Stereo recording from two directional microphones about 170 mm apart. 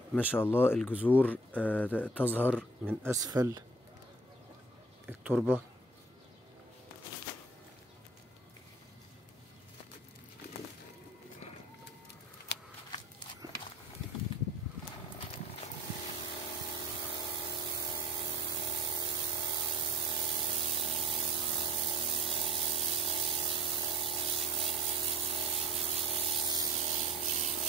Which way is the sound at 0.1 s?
10° left (ahead or behind).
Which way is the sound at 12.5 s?
90° left.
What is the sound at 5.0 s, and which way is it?
Speech, 10° right (ahead or behind).